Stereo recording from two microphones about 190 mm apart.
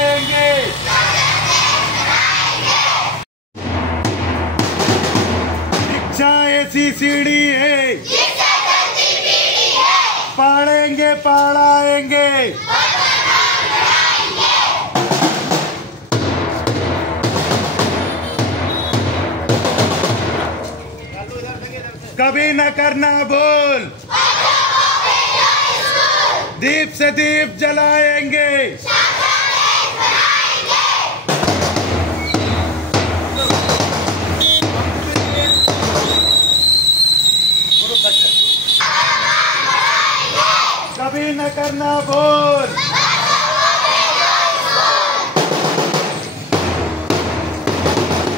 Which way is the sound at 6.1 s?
65° left (ahead or behind).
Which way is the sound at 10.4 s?
55° left (ahead or behind).